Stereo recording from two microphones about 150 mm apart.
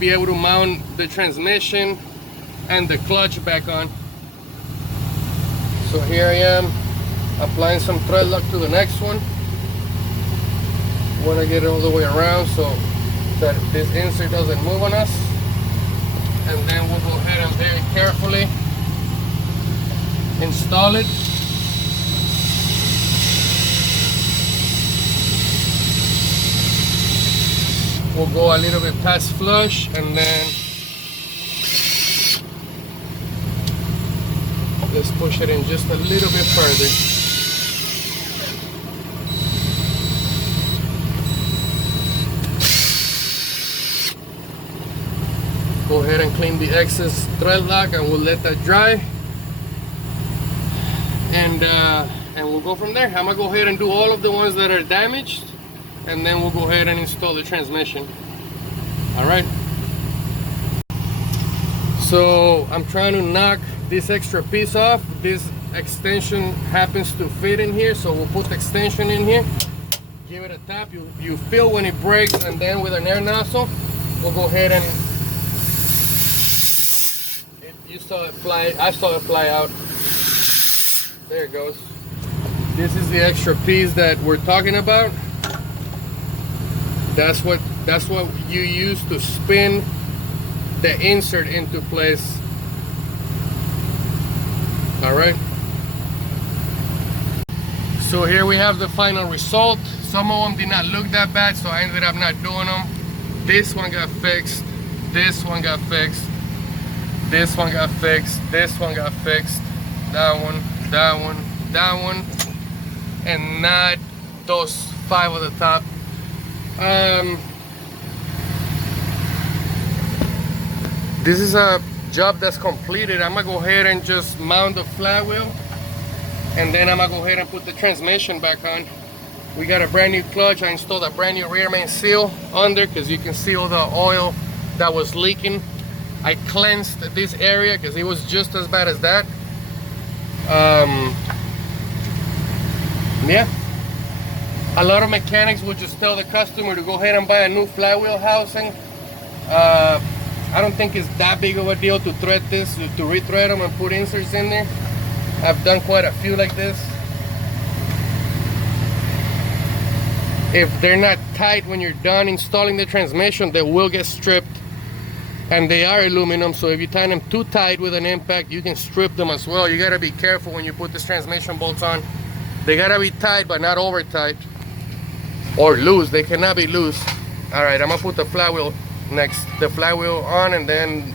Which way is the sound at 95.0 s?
70° left (ahead or behind).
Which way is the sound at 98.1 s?
15° left (ahead or behind).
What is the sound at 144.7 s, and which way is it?
Speech, 60° left (ahead or behind).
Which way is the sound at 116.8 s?
60° left (ahead or behind).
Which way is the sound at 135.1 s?
50° left (ahead or behind).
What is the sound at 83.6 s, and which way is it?
Speech, 70° left (ahead or behind).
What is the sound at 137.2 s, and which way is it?
Speech, 40° left (ahead or behind).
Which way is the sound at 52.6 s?
60° left (ahead or behind).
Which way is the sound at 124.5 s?
55° left (ahead or behind).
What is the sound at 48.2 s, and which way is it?
Speech, 65° left (ahead or behind).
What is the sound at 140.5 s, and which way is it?
Speech, 60° left (ahead or behind).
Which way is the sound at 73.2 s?
35° left (ahead or behind).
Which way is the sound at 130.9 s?
35° left (ahead or behind).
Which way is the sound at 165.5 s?
70° left (ahead or behind).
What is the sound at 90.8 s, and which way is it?
Speech, 90° left.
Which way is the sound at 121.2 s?
20° left (ahead or behind).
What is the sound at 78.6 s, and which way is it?
Speech, 45° left (ahead or behind).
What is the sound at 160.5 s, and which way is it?
Speech, 75° left (ahead or behind).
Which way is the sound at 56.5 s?
45° left (ahead or behind).